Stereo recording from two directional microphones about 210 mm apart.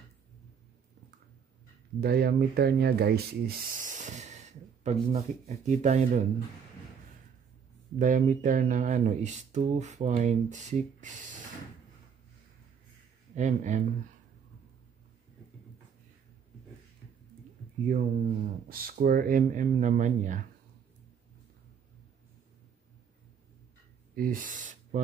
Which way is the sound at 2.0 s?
50° right (ahead or behind).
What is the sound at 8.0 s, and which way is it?
Speech, 40° right (ahead or behind).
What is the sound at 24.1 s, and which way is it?
Speech, 40° right (ahead or behind).